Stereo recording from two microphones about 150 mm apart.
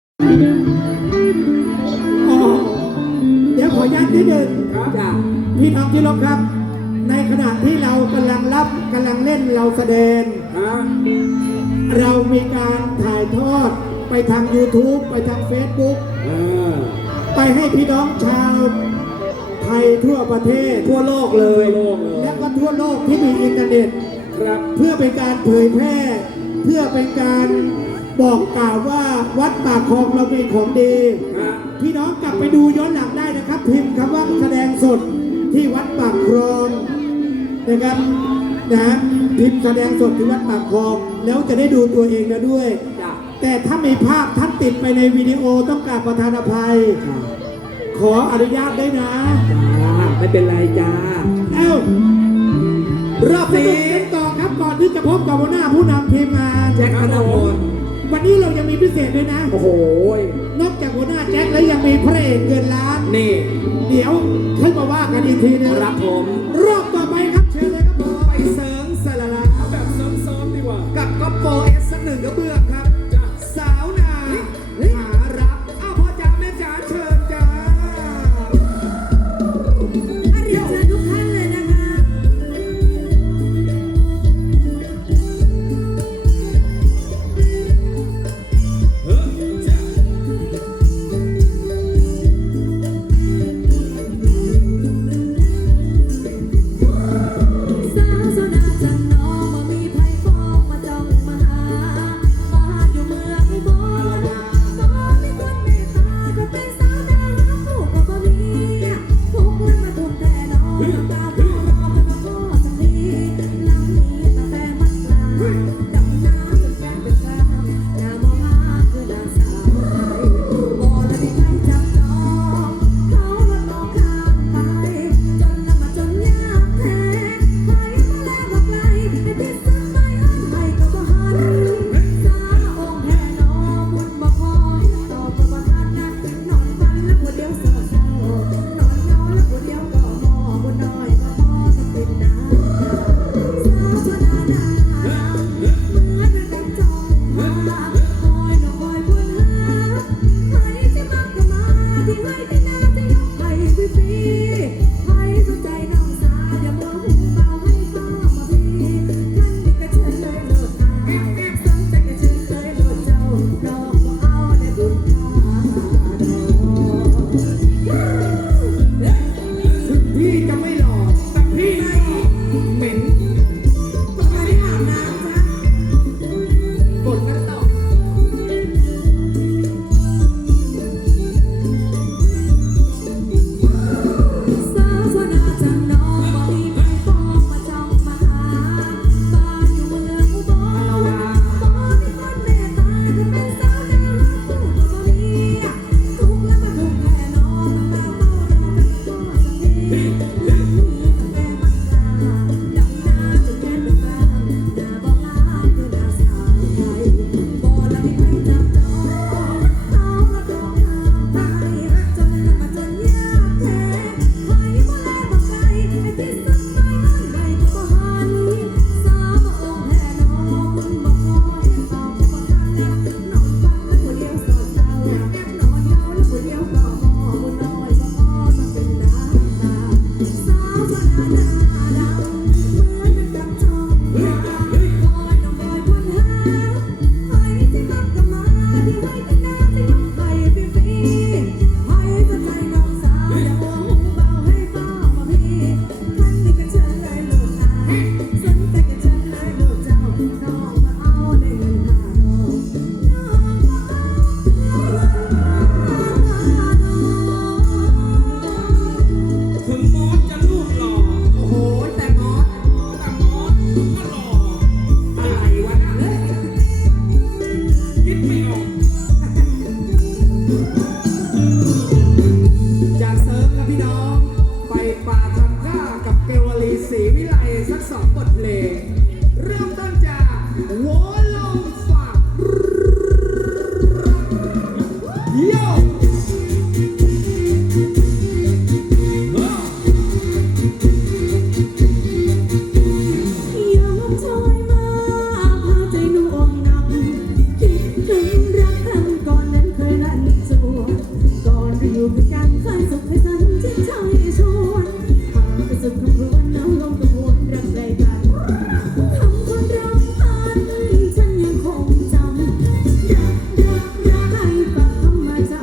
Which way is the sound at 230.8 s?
25° left (ahead or behind).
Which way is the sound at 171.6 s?
40° right (ahead or behind).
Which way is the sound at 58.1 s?
35° right (ahead or behind).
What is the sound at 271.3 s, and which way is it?
Music, 25° left (ahead or behind).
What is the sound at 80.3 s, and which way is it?
Music, 35° right (ahead or behind).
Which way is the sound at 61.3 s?
35° right (ahead or behind).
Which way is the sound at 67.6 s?
35° right (ahead or behind).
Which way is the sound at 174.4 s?
25° left (ahead or behind).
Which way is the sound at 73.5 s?
35° right (ahead or behind).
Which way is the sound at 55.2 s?
35° right (ahead or behind).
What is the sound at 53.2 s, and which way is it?
Music, 35° right (ahead or behind).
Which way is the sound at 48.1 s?
35° right (ahead or behind).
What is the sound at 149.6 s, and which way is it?
Music, 35° right (ahead or behind).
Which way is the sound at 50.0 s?
35° right (ahead or behind).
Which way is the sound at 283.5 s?
35° right (ahead or behind).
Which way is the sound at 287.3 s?
25° left (ahead or behind).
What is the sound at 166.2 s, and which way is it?
Music, 25° left (ahead or behind).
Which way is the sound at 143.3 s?
25° left (ahead or behind).